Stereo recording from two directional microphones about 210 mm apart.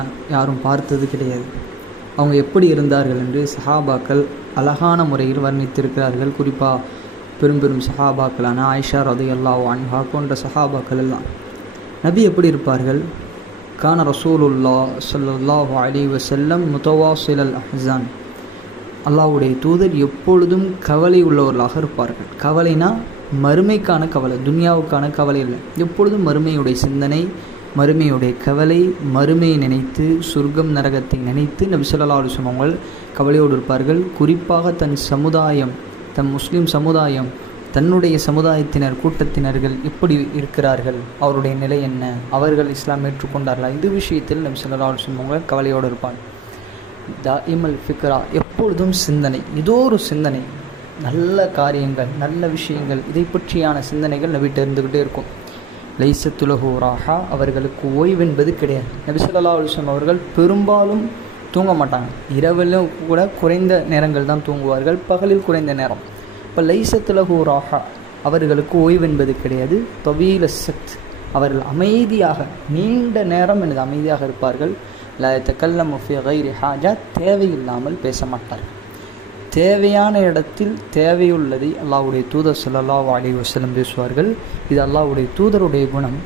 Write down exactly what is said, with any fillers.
யாரும் பார்த்தது கிடையாது. அவங்க எப்படி இருந்தார்கள் என்று சஹாபாக்கள் அழகான முறையில் வர்ணித்திருக்கிறார்கள். குறிப்பாக பெரும் பெரும் சஹாபாக்களான ஆயிஷா ரலியல்லாஹு அன்ஹா போன்ற சஹாபாக்கள் எல்லாம். நபி எப்படி இருப்பார்கள்? கான ரசூலுல்லாஹ் ஸல்லல்லாஹு அலைஹி வஸல்லம் முத்தவாஸிலல் அஹ்ஸான். அல்லாஹ்வுடைய தூதர் எப்பொழுதும் கவலை உள்ளவர்களாக இருப்பார்கள். கவலைனா மறுமைக்கான கவலை, துன்யாவுக்கான கவலை இல்லை. எப்பொழுதும் மறுமையுடைய சிந்தனை, மறுமையுடைய கவலை, மறுமையை நினைத்து சொர்க்கம் நரகத்தை நினைத்து நபி ஸல்லல்லாஹு அலைஹி வஸல்லம் அவர்கள் கவலையோடு இருப்பார்கள். குறிப்பாக தன் சமுதாயம், தன் முஸ்லீம் சமுதாயம், தன்னுடைய சமுதாயத்தினர் கூட்டத்தினர்கள் எப்படி இருக்கிறார்கள், அவருடைய நிலை என்ன, அவர்கள் இஸ்லாம் ஏற்றுக்கொண்டார்களா, இது விஷயத்தில் நபி ஸல்லல்லாஹு அலைஹி வஸல்லம் அவர்கள் கவலையோடு இருப்பார். தாயிமல் ஃபிக்ரா, எப்பொழுதும் சிந்தனை, ஏதோ ஒரு சிந்தனை, நல்ல காரியங்கள், நல்ல விஷயங்கள், இதை பற்றியான சிந்தனைகள் நபிட்ட இருந்துக்கிட்டே இருக்கும். லைசத்துலஹு ராஹா, அவர்களுக்கு ஓய்வென்பது கிடையாது. நபி ஸல்லல்லாஹு அலைஹி வஸல்லம் அவர்கள் பெரும்பாலும் தூங்க மாட்டாங்க. இரவிலும் கூட குறைந்த நேரங்கள் தான் தூங்குவார்கள், பகலில் குறைந்த நேரம். இப்போ லைசத்துலஹு ராஹா, அவர்களுக்கு ஓய்வென்பது கிடையாது. தவீல சத், அவர்கள் அமைதியாக நீண்ட நேரம் எனது அமைதியாக இருப்பார்கள். லா யதகல்லமு ஃபீ கைரி ஹாஜா, தேவையில்லாமல் பேச மாட்டார்கள். தேவையான இடத்தில் தேவையுள்ளதை அல்லாஹ்வுடைய தூதர் ஸல்லல்லாஹு அலைஹி வஸல்லம் பேசுவார்கள். இது அல்லாஹ்வுடைய தூதருடைய குணம்.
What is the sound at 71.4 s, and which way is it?
A man's voice, 35° right (ahead or behind).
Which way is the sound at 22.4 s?
30° right (ahead or behind).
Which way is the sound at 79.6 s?
35° right (ahead or behind).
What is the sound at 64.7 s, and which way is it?
A man's voice, 40° right (ahead or behind).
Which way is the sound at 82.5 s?
35° right (ahead or behind).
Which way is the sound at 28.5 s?
35° right (ahead or behind).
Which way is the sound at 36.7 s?
35° right (ahead or behind).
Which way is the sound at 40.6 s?
30° right (ahead or behind).